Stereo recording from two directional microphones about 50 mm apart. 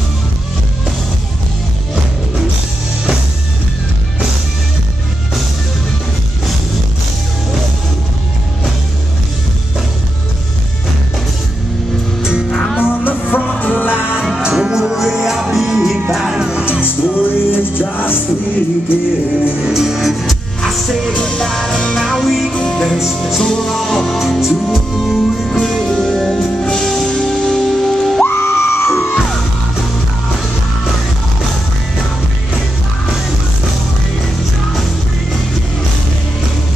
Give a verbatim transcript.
Just begin. I say goodnight and my weakness, so long to regret.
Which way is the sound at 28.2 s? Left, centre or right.
Left.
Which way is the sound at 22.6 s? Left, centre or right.
Centre.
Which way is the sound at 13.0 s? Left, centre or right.
Left.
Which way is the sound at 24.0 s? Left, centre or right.
Centre.